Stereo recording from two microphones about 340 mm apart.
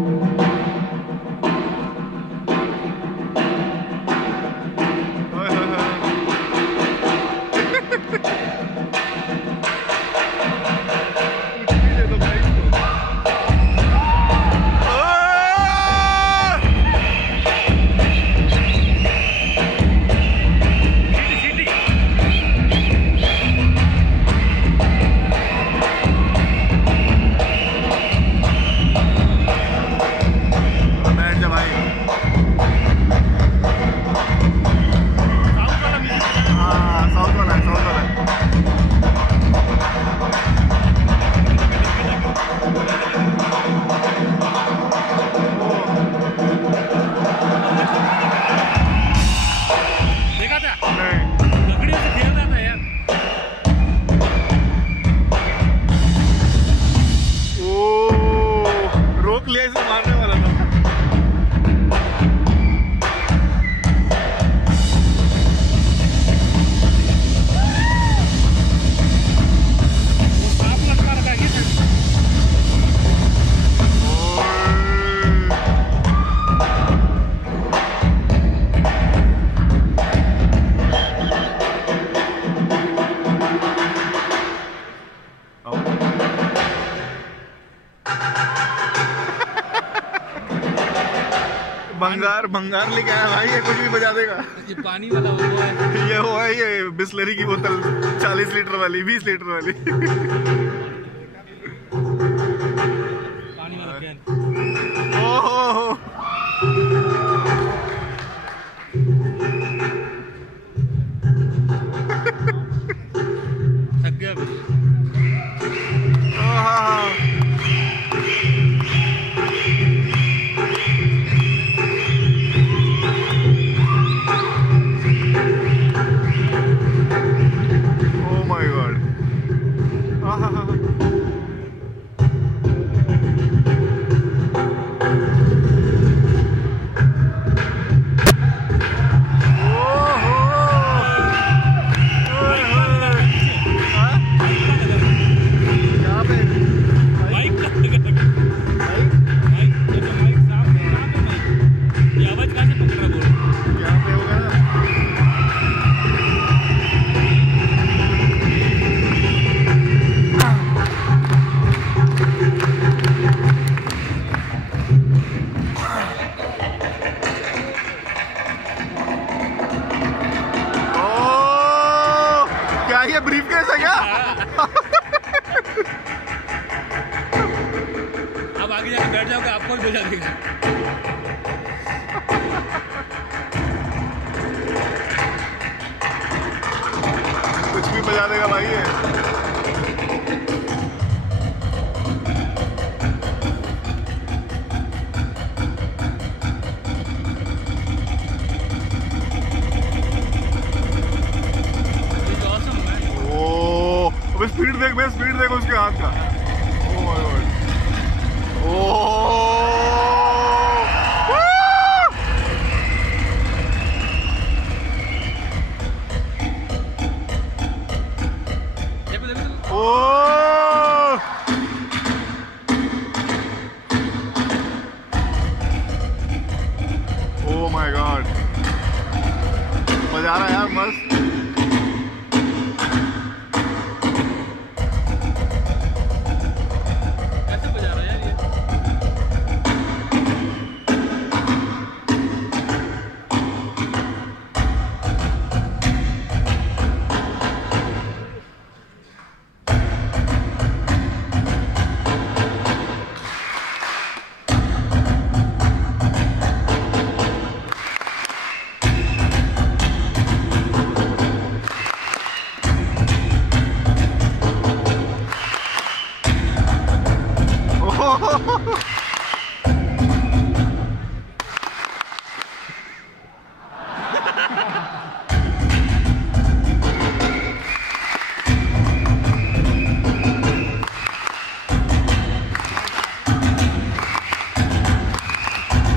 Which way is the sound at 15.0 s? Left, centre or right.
Centre.